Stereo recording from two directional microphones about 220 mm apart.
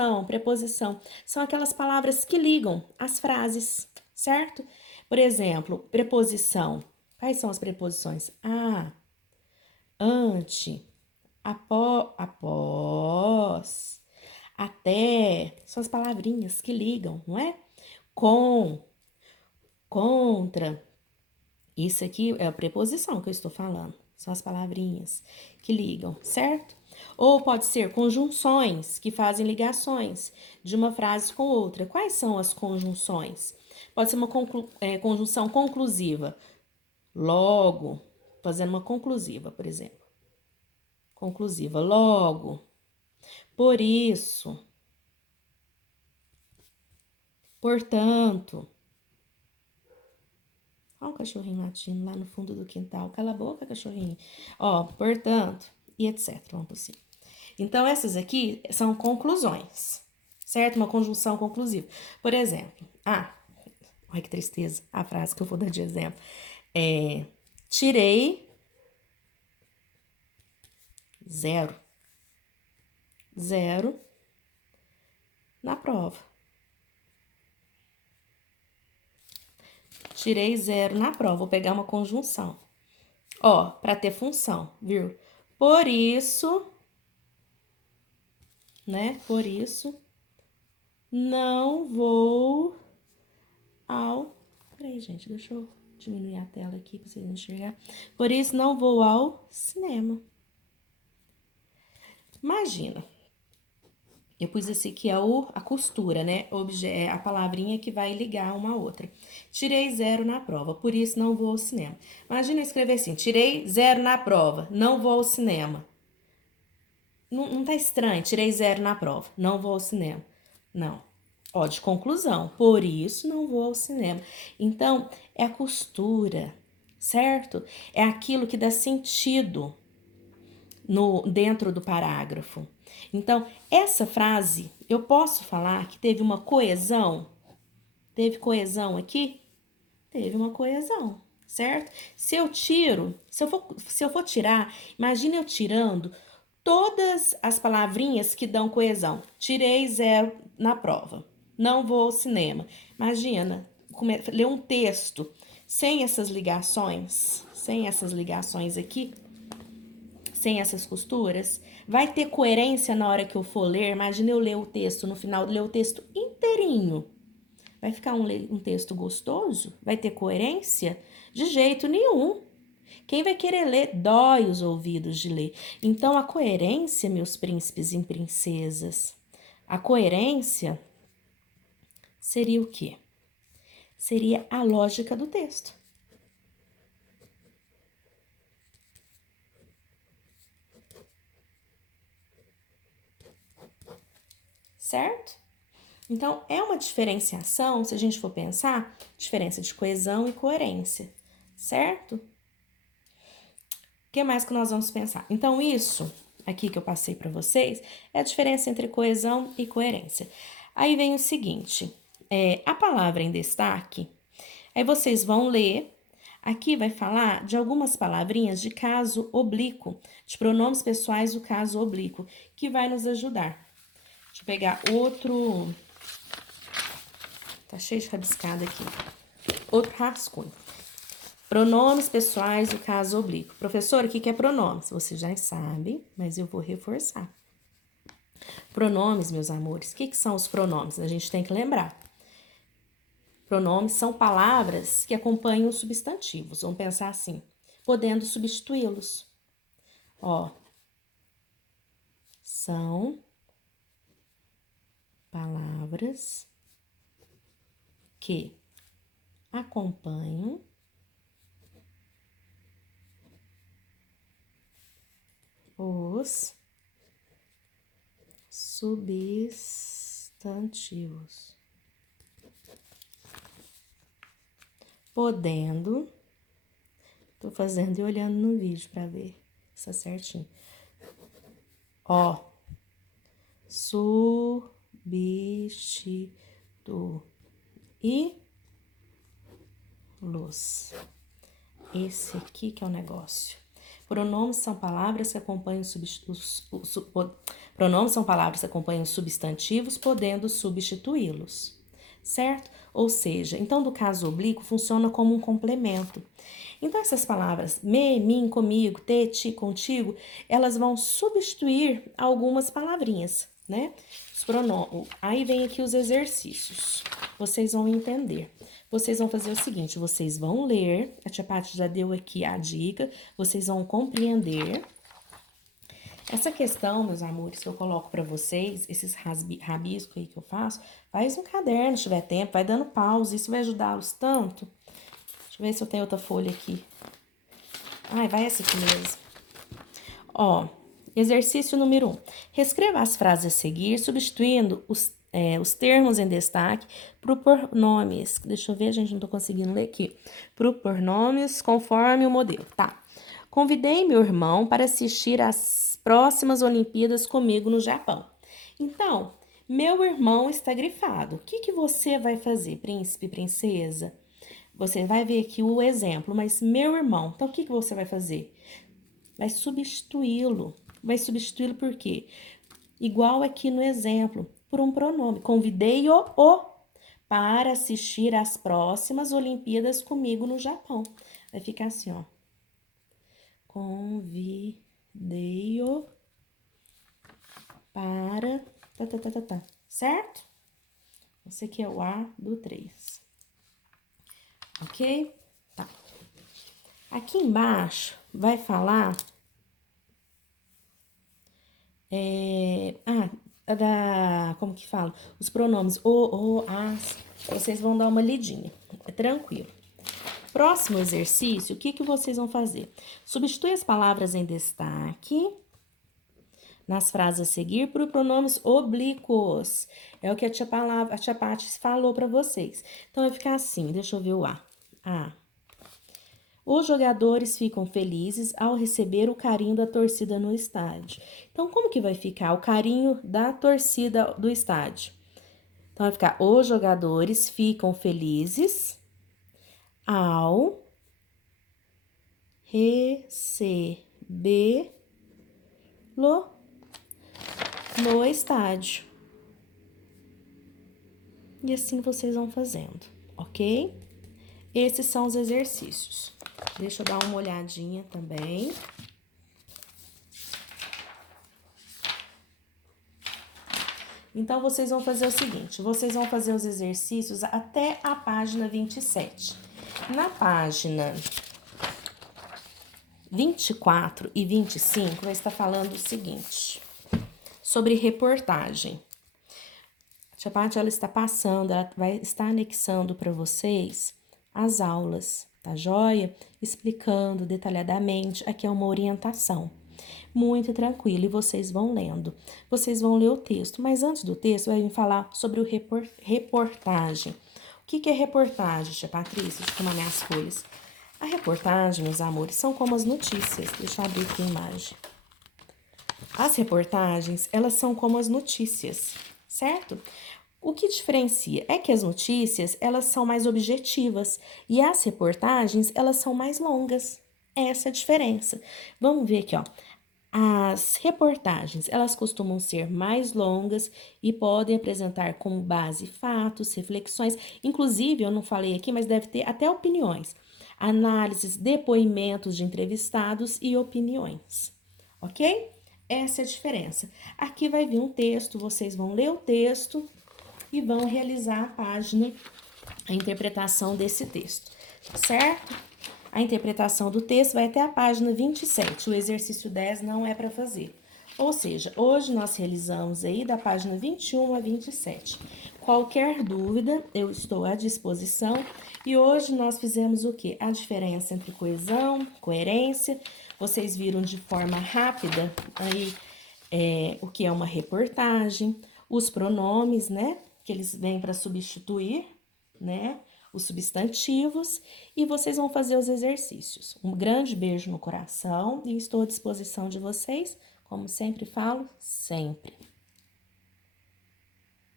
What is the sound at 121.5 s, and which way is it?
Speech, 30° left (ahead or behind).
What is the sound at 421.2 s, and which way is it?
Speech, 30° left (ahead or behind).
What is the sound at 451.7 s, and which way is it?
Speech, 35° left (ahead or behind).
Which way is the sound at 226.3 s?
20° left (ahead or behind).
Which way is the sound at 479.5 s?
35° left (ahead or behind).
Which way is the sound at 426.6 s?
30° left (ahead or behind).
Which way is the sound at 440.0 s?
30° left (ahead or behind).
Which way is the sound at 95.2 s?
25° left (ahead or behind).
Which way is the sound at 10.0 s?
25° left (ahead or behind).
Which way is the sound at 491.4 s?
25° left (ahead or behind).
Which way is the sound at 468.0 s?
35° left (ahead or behind).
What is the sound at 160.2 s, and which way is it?
Speech, 30° left (ahead or behind).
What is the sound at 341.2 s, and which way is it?
Speech, 35° left (ahead or behind).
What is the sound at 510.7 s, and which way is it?
Speech, 25° left (ahead or behind).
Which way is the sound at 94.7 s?
20° left (ahead or behind).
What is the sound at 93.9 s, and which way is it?
Speech, 30° left (ahead or behind).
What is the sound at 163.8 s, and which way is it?
Speech, 30° left (ahead or behind).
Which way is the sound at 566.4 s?
25° left (ahead or behind).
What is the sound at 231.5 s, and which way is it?
Speech, 30° left (ahead or behind).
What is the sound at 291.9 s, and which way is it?
Speech, 30° left (ahead or behind).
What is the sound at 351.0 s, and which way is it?
A woman's voice, 10° left (ahead or behind).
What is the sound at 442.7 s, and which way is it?
Speech, 30° left (ahead or behind).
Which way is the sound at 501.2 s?
35° left (ahead or behind).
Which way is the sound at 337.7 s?
30° left (ahead or behind).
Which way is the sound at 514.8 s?
25° left (ahead or behind).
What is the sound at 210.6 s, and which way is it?
Speech, 30° left (ahead or behind).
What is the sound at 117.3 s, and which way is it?
Speech, 30° left (ahead or behind).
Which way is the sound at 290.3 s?
30° left (ahead or behind).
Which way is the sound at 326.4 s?
30° left (ahead or behind).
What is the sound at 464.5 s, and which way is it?
Speech, 35° left (ahead or behind).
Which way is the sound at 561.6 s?
30° left (ahead or behind).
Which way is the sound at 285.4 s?
30° left (ahead or behind).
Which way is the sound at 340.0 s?
30° left (ahead or behind).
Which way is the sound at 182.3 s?
30° left (ahead or behind).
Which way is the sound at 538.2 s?
30° left (ahead or behind).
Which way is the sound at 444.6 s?
30° left (ahead or behind).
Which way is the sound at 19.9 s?
30° left (ahead or behind).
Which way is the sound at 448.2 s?
35° left (ahead or behind).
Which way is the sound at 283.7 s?
30° left (ahead or behind).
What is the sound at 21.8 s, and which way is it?
Speech, 30° left (ahead or behind).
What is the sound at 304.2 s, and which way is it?
A woman's voice, 30° left (ahead or behind).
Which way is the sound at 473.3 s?
40° left (ahead or behind).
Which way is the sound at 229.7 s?
30° left (ahead or behind).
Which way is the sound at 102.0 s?
30° left (ahead or behind).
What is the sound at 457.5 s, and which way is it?
Speech, 35° left (ahead or behind).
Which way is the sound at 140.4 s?
30° left (ahead or behind).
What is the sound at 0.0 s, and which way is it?
Speech, 25° left (ahead or behind).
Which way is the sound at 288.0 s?
30° left (ahead or behind).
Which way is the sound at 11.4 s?
25° left (ahead or behind).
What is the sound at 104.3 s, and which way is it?
Speech, 35° left (ahead or behind).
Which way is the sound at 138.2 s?
30° left (ahead or behind).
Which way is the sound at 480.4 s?
30° left (ahead or behind).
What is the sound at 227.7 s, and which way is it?
Speech, 35° left (ahead or behind).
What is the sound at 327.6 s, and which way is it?
Speech, 35° left (ahead or behind).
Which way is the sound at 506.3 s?
30° left (ahead or behind).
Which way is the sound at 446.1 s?
30° left (ahead or behind).